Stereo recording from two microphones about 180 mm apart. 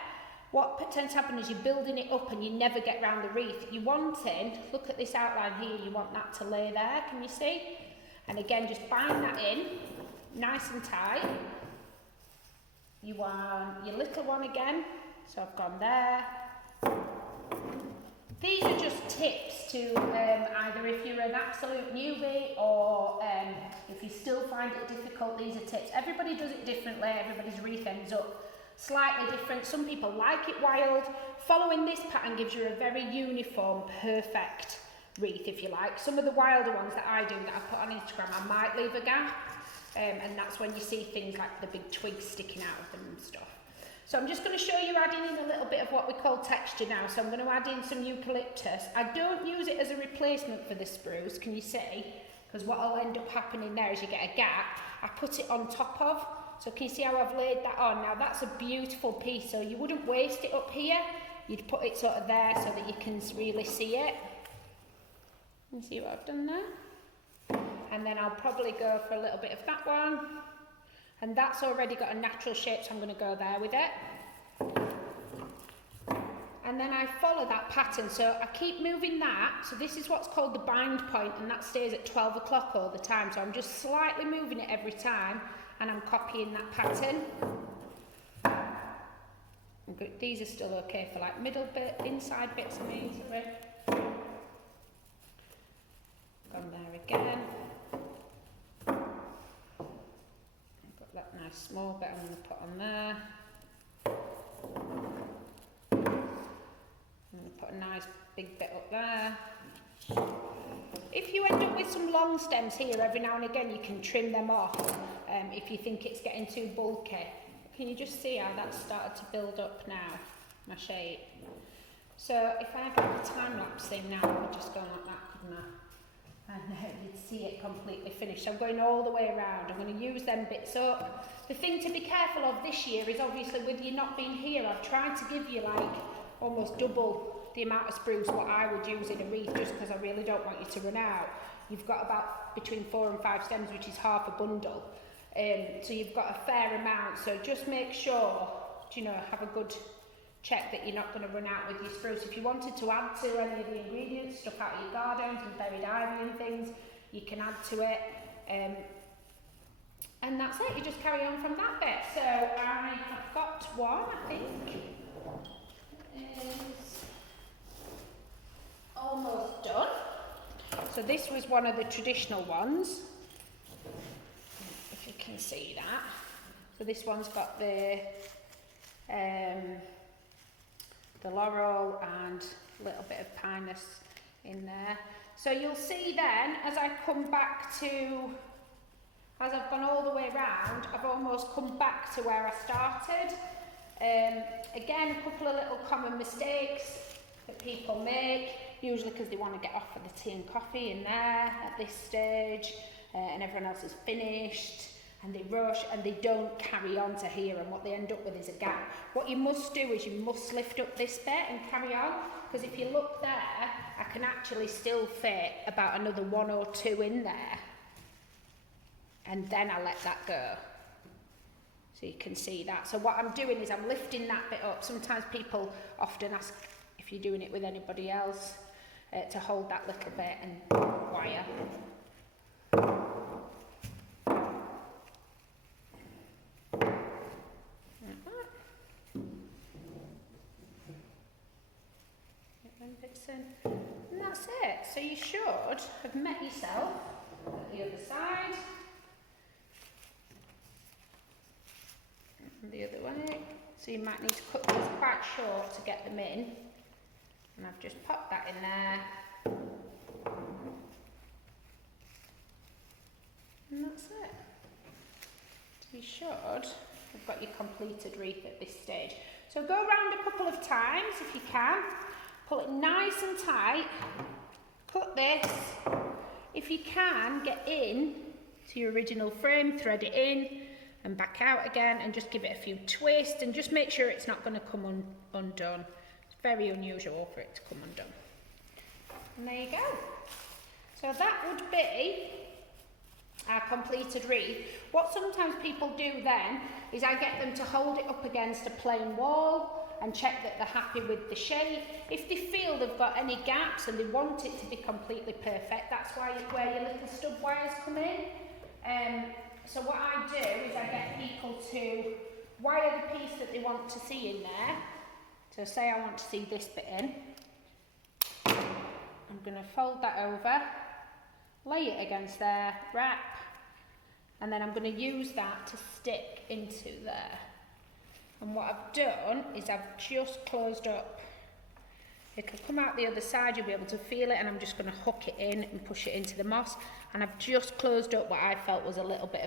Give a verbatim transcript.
what tends to happen is you're building it up and you never get round the wreath. You're wanting, look at this outline here, you want that to lay there, can you see? And again, just bind that in, nice and tight. You want your little one again, so I've gone there. These are just tips to um, either if you're an absolute newbie or um, if you still find it difficult, these are tips. Everybody does it differently, everybody's wreath ends up slightly different. Some people like it wild. Following this pattern gives you a very uniform, perfect wreath, if you like. Some of the wilder ones that I do that I put on Instagram, I might leave a gap, um, and that's when you see things like the big twigs sticking out of them and stuff. So I'm just going to show you adding in a little bit of what we call texture now. So I'm going to add in some eucalyptus. I don't use it as a replacement for the spruce, can you see? Because what will end up happening there is you get a gap. I put it on top of. So can you see how I've laid that on? Now that's a beautiful piece. So you wouldn't waste it up here. You'd put it sort of there so that you can really see it. You see what I've done there? And then I'll probably go for a little bit of that one. And that's already got a natural shape, so I'm going to go there with it. And then I follow that pattern, so I keep moving that. So this is what's called the bind point, and that stays at twelve o'clock all the time. So I'm just slightly moving it every time, and I'm copying that pattern. These are still okay for like middle bit, inside bits of me, sorry. Gone there again. That nice small bit I'm going to put on there. I'm going to put a nice big bit up there. If you end up with some long stems here, every now and again you can trim them off um, if you think it's getting too bulky. Can you just see how that's started to build up now, my shape? So if I had like a time lapse thing now, I could just go like that, couldn't I? And uh, you'd see it completely finished. So I'm going all the way around. I'm going to use them bits up. The thing to be careful of this year is obviously with you not being here, I've tried to give you like almost double the amount of spruce what I would use in a wreath, just because I really don't want you to run out. You've got about between four and five stems, which is half a bundle. Um, so you've got a fair amount. So just make sure, you know, have a good check that you're not going to run out with your spruce. If you wanted to add to any of the ingredients, stuff out of your gardens and buried ivy and things, you can add to it. Um, and that's it, you just carry on from that bit. So I have got one, I think, is almost done. So this was one of the traditional ones, if you can see that. So this one's got the um, the laurel and a little bit of pinus in there. So you'll see then, as I come back to, as I've gone all the way round, I've almost come back to where I started. Um, again, a couple of little common mistakes that people make, usually because they want to get off of the tea and coffee in there at this stage, uh, and everyone else is finished, and they rush and they don't carry on to here, and what they end up with is a gap. What you must do is you must lift up this bit and carry on, because if you look there, I can actually still fit about another one or two in there, and then I let that go. So you can see that. So what I'm doing is I'm lifting that bit up. Sometimes people often ask if you're doing it with anybody else uh, to hold that little bit and wire. And that's it. So you should have met yourself at the other side. And the other way. So you might need to cut these quite short to get them in. And I've just popped that in there. And that's it. So you should have got your completed wreath at this stage. So go around a couple of times if you can. Pull it nice and tight, cut this, if you can get in to your original frame, thread it in and back out again and just give it a few twists and just make sure it's not going to come un undone. It's very unusual for it to come undone. And there you go. So that would be our completed wreath. What sometimes people do then is I get them to hold it up against a plain wall and check that they're happy with the shape. If they feel they've got any gaps and they want it to be completely perfect, that's why where your little stub wires come in. Um, so what I do is I get people to wire the piece that they want to see in there. So say I want to see this bit in. I'm going to fold that over, lay it against there, wrap, and then I'm going to use that to stick into there. And what I've done is I've just closed up. It can come out the other side, you'll be able to feel it, and I'm just going to hook it in and push it into the moss. And I've just closed up what I felt was a little bit of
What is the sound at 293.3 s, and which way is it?
A woman's voice, 45° left (ahead or behind).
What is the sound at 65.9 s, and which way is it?
A woman's voice, 30° left (ahead or behind).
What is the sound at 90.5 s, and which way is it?
A woman's voice, 50° left (ahead or behind).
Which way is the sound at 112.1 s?
40° left (ahead or behind).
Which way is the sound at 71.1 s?
45° left (ahead or behind).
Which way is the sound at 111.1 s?
45° left (ahead or behind).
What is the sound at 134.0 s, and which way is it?
A woman's voice, 45° left (ahead or behind).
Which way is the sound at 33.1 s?
40° left (ahead or behind).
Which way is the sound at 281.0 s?
75° left (ahead or behind).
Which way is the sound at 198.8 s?
35° left (ahead or behind).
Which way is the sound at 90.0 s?
50° left (ahead or behind).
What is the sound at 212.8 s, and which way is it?
A woman's voice, 30° left (ahead or behind).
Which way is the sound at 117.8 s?
40° left (ahead or behind).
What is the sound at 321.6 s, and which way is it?
A woman's voice, 25° left (ahead or behind).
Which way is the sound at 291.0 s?
40° left (ahead or behind).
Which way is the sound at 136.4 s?
50° left (ahead or behind).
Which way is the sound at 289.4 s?
40° left (ahead or behind).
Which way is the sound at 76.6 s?
55° left (ahead or behind).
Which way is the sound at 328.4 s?
40° left (ahead or behind).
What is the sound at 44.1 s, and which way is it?
A woman's voice, 45° left (ahead or behind).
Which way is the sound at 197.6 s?
45° left (ahead or behind).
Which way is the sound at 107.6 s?
45° left (ahead or behind).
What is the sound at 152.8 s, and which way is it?
A woman's voice, 50° left (ahead or behind).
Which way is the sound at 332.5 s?
50° left (ahead or behind).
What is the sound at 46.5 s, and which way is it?
A woman's voice, 50° left (ahead or behind).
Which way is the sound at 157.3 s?
35° left (ahead or behind).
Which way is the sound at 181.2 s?
50° left (ahead or behind).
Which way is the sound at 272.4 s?
35° left (ahead or behind).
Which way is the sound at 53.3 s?
40° left (ahead or behind).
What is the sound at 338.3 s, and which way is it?
A woman's voice, 45° left (ahead or behind).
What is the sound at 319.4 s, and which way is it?
A woman's voice, 30° left (ahead or behind).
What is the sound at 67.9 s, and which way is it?
A woman's voice, 45° left (ahead or behind).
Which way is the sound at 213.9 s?
45° left (ahead or behind).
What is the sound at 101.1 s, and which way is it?
A woman's voice, 45° left (ahead or behind).